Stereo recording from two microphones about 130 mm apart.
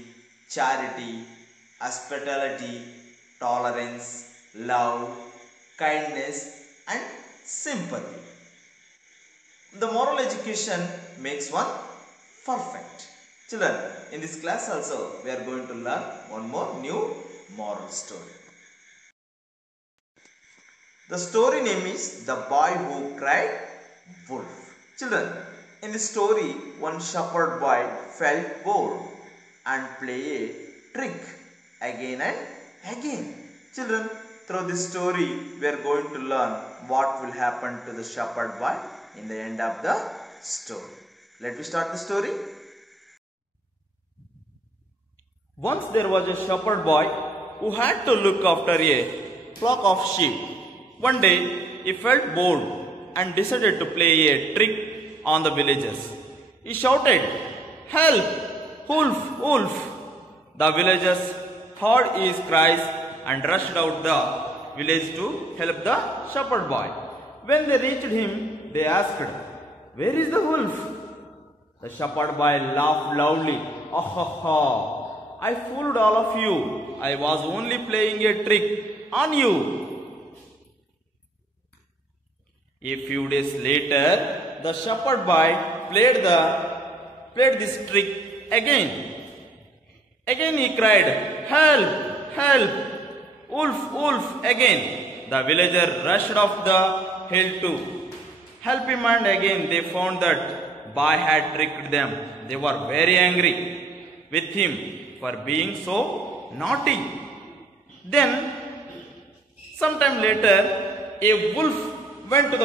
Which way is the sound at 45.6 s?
15° left (ahead or behind).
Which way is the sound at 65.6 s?
15° left (ahead or behind).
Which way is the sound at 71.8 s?
20° left (ahead or behind).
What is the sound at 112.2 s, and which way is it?
A man's voice, 25° left (ahead or behind).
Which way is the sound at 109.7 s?
5° left (ahead or behind).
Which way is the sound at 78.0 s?
10° left (ahead or behind).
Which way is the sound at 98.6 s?
5° left (ahead or behind).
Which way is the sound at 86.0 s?
35° left (ahead or behind).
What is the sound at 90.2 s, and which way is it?
A man's voice, 10° left (ahead or behind).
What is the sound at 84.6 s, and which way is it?
A man's voice, 35° left (ahead or behind).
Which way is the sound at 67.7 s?
20° left (ahead or behind).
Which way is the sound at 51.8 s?
15° left (ahead or behind).